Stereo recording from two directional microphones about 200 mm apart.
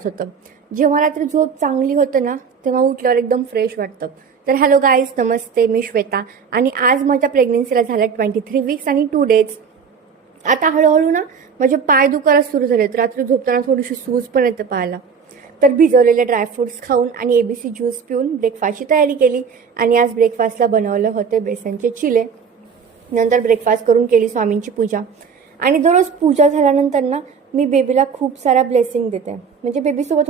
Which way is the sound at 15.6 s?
45° right (ahead or behind).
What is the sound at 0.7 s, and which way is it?
A woman's voice, 40° right (ahead or behind).